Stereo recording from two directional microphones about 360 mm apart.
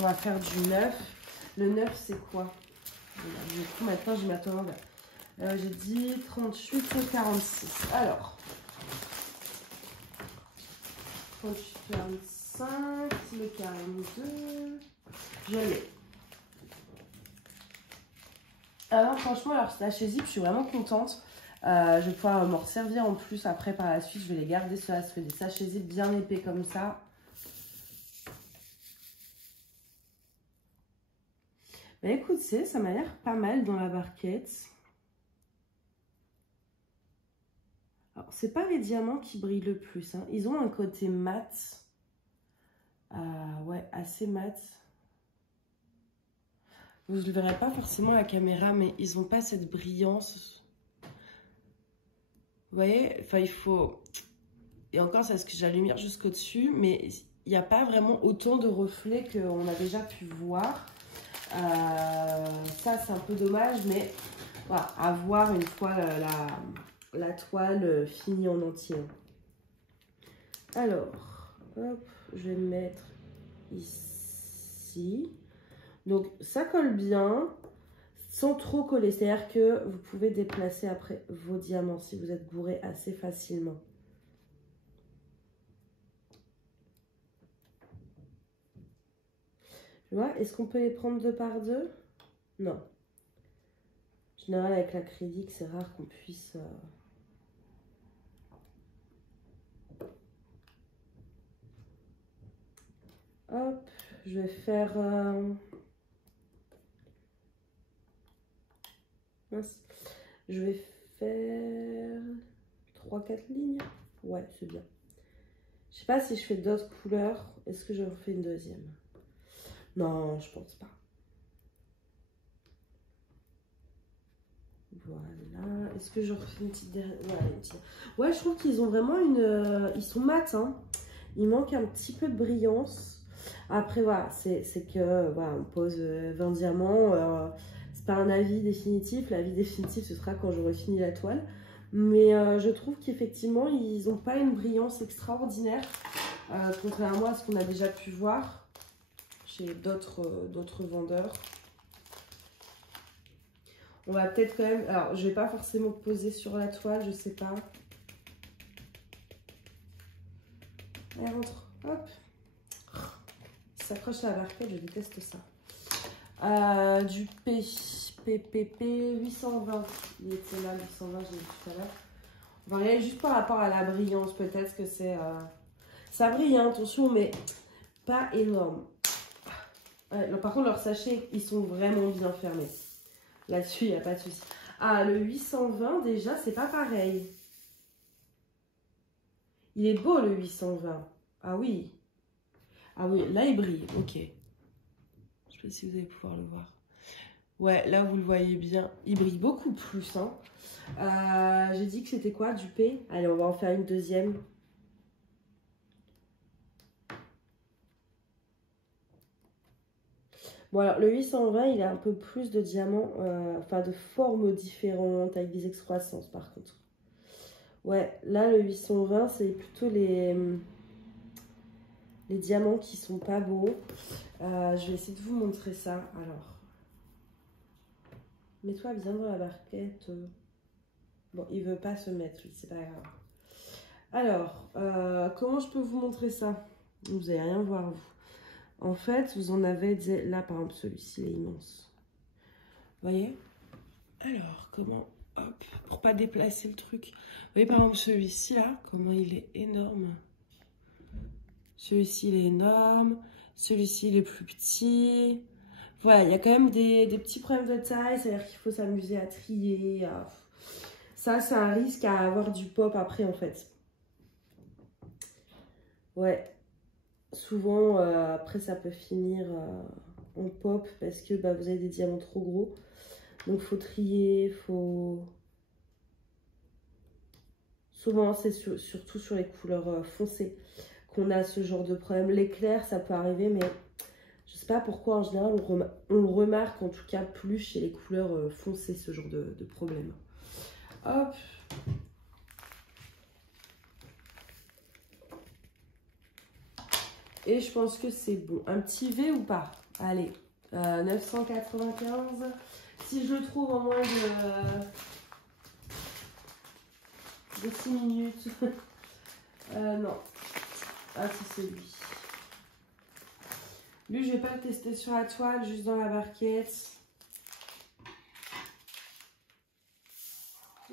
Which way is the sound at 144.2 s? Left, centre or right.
Centre.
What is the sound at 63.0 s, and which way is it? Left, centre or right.
Speech, centre.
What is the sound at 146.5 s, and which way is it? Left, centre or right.
Speech, centre.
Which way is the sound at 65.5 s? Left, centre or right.
Centre.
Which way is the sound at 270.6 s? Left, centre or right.
Centre.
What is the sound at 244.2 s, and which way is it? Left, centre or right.
Speech, centre.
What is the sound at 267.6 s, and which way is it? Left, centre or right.
Mantra, centre.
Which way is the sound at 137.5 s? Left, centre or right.
Centre.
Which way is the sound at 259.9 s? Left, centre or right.
Centre.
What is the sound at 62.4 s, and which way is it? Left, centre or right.
Speech, centre.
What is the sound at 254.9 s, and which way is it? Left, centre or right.
Speech, centre.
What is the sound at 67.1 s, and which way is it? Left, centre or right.
Speech, centre.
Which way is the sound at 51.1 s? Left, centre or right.
Centre.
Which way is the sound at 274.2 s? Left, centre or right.
Left.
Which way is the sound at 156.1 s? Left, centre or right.
Centre.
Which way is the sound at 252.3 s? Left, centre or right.
Centre.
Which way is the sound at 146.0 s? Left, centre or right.
Centre.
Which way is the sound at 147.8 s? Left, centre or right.
Centre.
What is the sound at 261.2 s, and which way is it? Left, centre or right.
Mantra, centre.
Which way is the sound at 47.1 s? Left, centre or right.
Centre.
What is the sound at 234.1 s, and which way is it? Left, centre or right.
Speech, centre.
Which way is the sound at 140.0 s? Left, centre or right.
Centre.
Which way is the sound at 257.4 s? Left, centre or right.
Centre.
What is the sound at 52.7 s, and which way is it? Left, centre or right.
Speech, centre.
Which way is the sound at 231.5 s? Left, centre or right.
Centre.